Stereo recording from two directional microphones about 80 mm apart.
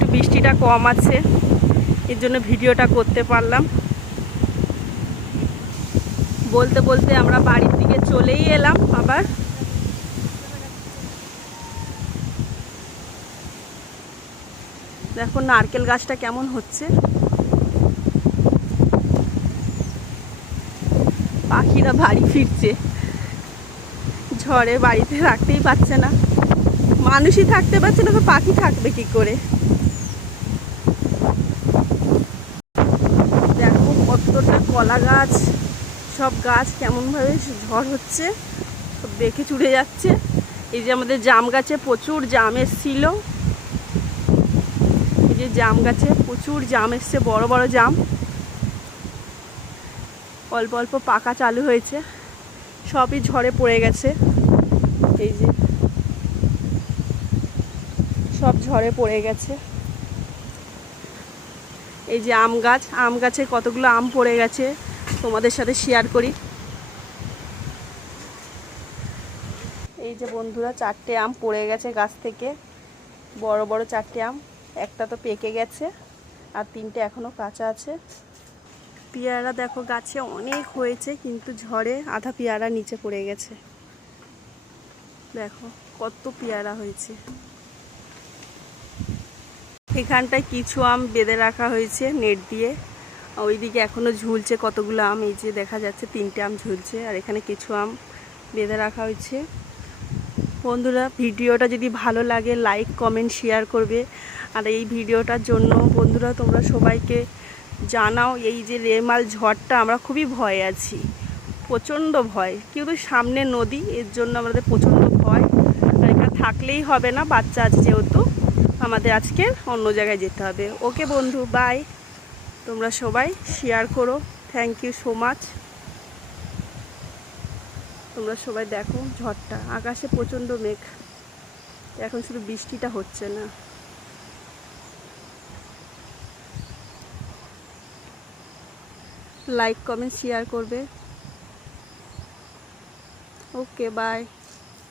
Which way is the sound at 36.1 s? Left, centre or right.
Left.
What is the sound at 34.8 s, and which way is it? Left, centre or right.
Speech, left.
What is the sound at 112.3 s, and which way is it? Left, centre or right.
Speech, centre.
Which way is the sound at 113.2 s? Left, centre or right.
Centre.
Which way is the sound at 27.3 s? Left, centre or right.
Centre.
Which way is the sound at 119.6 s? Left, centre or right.
Centre.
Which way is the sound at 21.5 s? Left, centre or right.
Centre.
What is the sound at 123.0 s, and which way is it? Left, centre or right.
Speech, centre.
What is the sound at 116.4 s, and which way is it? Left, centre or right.
Speech, centre.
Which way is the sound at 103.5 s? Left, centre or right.
Centre.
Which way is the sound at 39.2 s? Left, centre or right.
Centre.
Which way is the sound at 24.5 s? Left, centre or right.
Centre.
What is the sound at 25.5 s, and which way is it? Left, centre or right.
Speech, centre.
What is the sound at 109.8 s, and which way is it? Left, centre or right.
Speech, centre.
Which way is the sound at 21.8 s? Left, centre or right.
Centre.